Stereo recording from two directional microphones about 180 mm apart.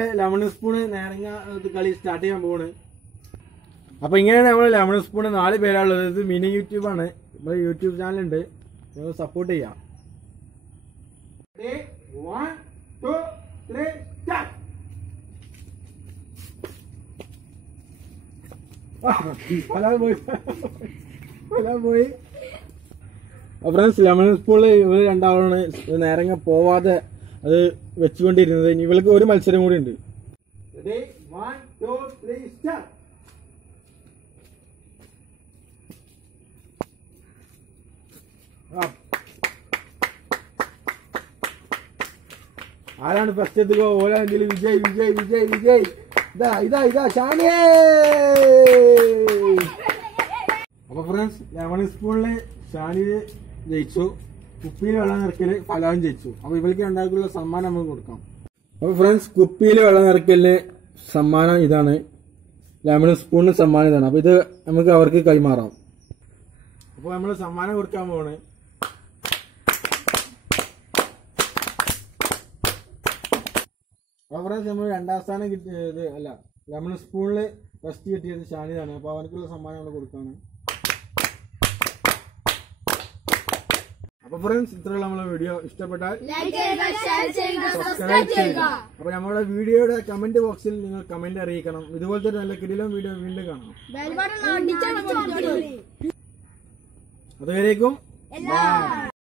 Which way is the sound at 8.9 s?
20° right (ahead or behind).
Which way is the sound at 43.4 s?
40° right (ahead or behind).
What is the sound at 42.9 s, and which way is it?
Speech, 30° right (ahead or behind).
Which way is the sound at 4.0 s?
30° left (ahead or behind).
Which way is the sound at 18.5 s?
45° right (ahead or behind).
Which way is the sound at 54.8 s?
10° left (ahead or behind).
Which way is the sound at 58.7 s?
35° right (ahead or behind).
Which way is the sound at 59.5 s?
30° right (ahead or behind).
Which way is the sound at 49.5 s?
45° right (ahead or behind).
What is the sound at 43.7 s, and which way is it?
Speech, 30° right (ahead or behind).